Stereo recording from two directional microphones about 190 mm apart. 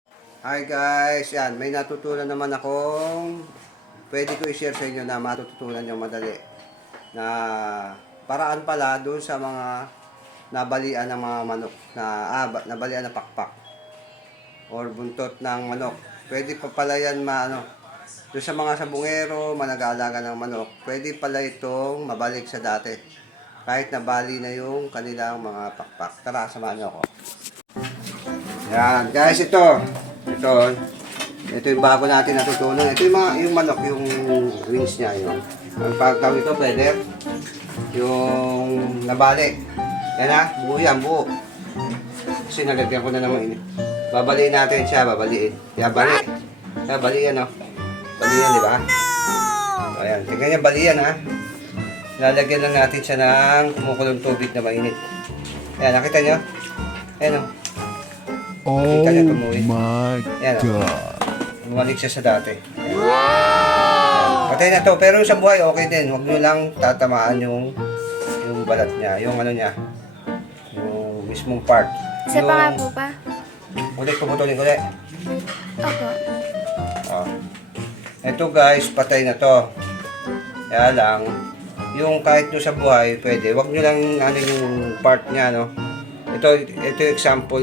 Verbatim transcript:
Hi guys, yan, may natutunan naman akong pwede ko i-share sa inyo na matututunan nyo madali. Na paraan pala doon sa mga nabalian ng mga manok, na ah, nabalian na pakpak or buntot ng manok. Pwede pa pala yan maano, doon sa mga sabungero, manag-aalaga ng manok, pwede pala itong mabalik sa dati. Kahit nabali na yung kanilang mga pakpak. Tara, samahan nyo ako. Yan, guys, ito. Ito, ito yung bago natin natutunan. Ito yung, mga, yung manok, yung wings niya. Yun. Ang pagtawag ito, pwede. Yung nabali. Yan ha, buo yan, buo. Kasi nalagyan ko na naman ini. Babaliin natin siya, babaliin. Kaya bali. Kaya bali yan, no? Bali yan, di ba? So, ayan. Tingnan niya, bali yan, ha? Lalagyan lang natin siya ng kumukulong tubig na mainit. Ayan, nakita niyo? Ayan, no? Oh my God. Bumalik siya sa dati. Ayan. Wow! Patay na to. Pero sa buhay, okay din. Huwag nyo lang tatamaan yung yung balat niya. Yung ano niya. Yung mismong part. Isa pa nga po pa? Ulit, puputulin ko ulit. Opo. Oh. Ito guys, patay na to. Kaya lang, yung kahit nyo sa buhay, pwede. Huwag nyo lang ano yung part niya, no? Ito, ito yung example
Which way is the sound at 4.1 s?
20° left (ahead or behind).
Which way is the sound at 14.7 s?
15° left (ahead or behind).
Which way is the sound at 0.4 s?
15° left (ahead or behind).